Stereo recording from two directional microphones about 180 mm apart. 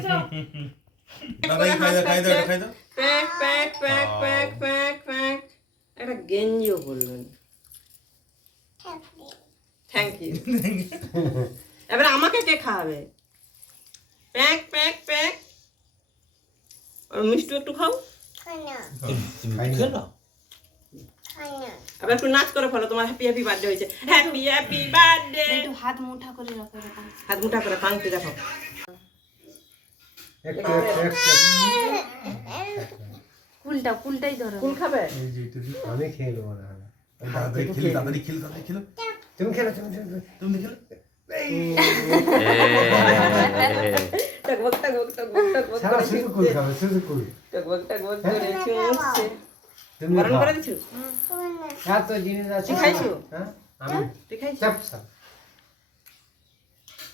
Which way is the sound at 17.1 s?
5° right (ahead or behind).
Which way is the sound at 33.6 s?
10° right (ahead or behind).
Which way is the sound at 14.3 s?
10° right (ahead or behind).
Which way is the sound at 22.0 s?
5° right (ahead or behind).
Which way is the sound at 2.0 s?
45° left (ahead or behind).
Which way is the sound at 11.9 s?
10° right (ahead or behind).